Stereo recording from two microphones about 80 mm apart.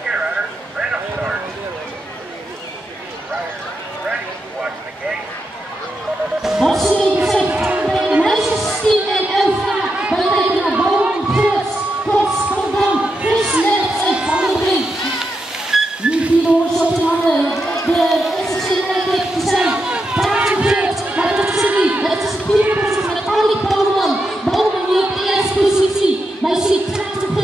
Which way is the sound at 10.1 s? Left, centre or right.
Centre.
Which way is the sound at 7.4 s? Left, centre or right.
Centre.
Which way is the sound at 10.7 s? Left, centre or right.
Centre.